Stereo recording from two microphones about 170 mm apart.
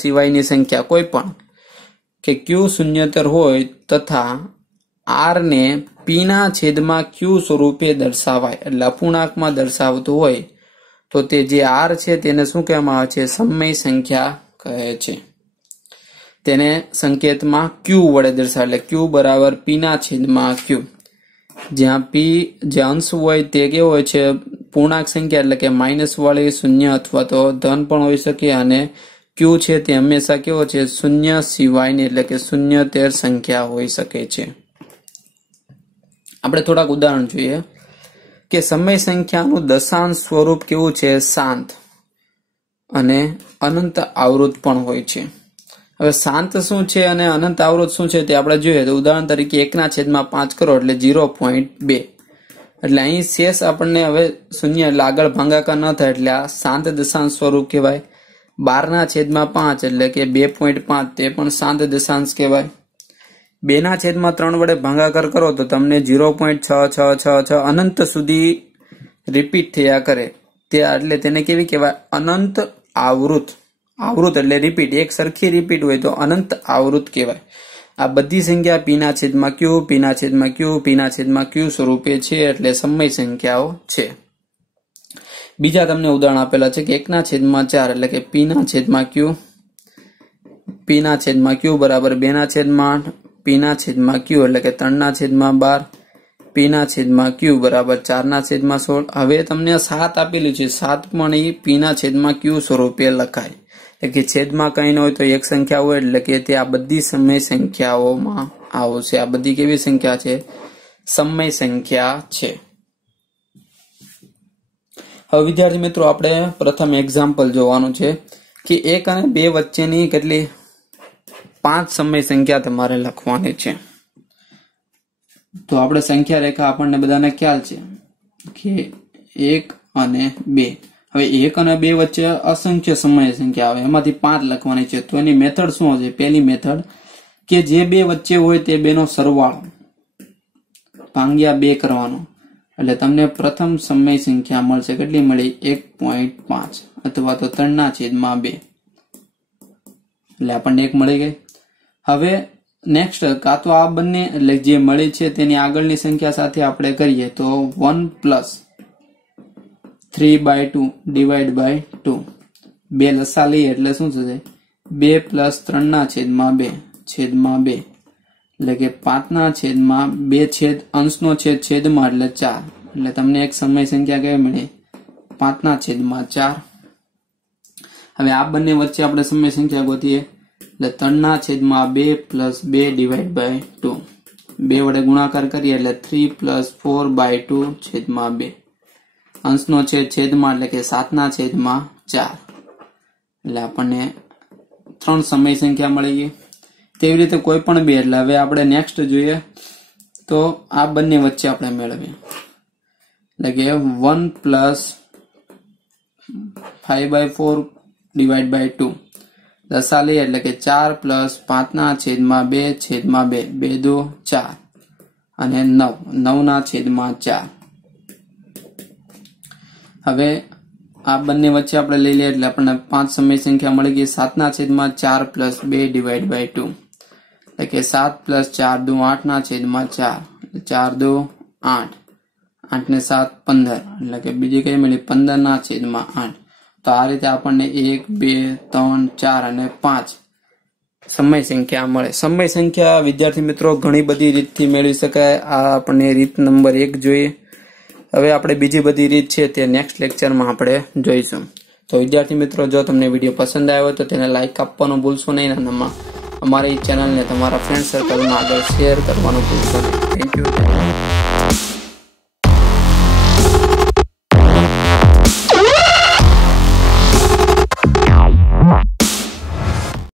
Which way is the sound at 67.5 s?
15° left (ahead or behind).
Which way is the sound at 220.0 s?
30° left (ahead or behind).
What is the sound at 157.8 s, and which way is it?
Speech, 35° left (ahead or behind).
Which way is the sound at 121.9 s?
5° right (ahead or behind).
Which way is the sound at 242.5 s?
35° left (ahead or behind).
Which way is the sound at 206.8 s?
30° left (ahead or behind).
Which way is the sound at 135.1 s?
40° left (ahead or behind).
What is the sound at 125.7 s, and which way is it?
Speech, 45° left (ahead or behind).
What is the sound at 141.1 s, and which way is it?
Speech, 35° left (ahead or behind).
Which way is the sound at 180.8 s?
25° left (ahead or behind).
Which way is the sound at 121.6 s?
15° left (ahead or behind).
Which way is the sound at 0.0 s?
20° left (ahead or behind).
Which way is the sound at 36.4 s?
25° left (ahead or behind).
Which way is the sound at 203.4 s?
30° left (ahead or behind).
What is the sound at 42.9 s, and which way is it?
Speech, 15° left (ahead or behind).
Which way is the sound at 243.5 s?
10° left (ahead or behind).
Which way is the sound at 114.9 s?
35° left (ahead or behind).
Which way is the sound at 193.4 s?
25° left (ahead or behind).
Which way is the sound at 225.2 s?
25° left (ahead or behind).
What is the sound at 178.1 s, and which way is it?
Speech, 25° left (ahead or behind).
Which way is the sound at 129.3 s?
40° left (ahead or behind).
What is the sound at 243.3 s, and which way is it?
Speech, 20° left (ahead or behind).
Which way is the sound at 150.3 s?
35° left (ahead or behind).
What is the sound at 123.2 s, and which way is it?
Speech, 10° right (ahead or behind).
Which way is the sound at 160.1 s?
30° left (ahead or behind).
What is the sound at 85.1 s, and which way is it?
Speech, 30° left (ahead or behind).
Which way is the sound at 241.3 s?
10° right (ahead or behind).